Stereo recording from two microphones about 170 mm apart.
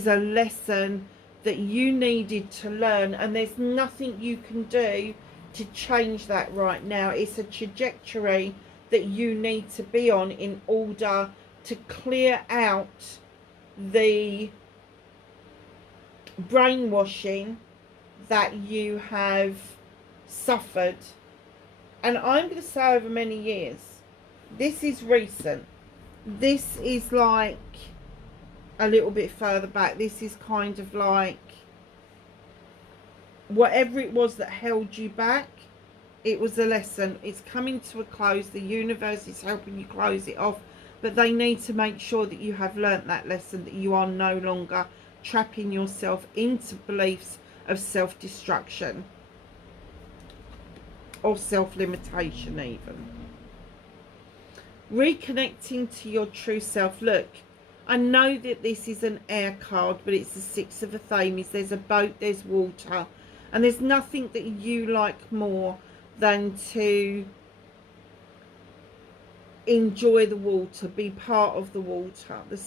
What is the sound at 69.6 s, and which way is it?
A woman's voice, 60° right (ahead or behind).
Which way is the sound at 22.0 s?
55° right (ahead or behind).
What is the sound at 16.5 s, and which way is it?
Speech, 55° right (ahead or behind).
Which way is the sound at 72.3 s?
50° right (ahead or behind).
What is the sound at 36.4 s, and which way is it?
A woman's voice, 50° right (ahead or behind).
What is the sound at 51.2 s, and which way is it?
A woman's voice, 60° right (ahead or behind).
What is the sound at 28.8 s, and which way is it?
Speech, 55° right (ahead or behind).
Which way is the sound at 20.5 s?
55° right (ahead or behind).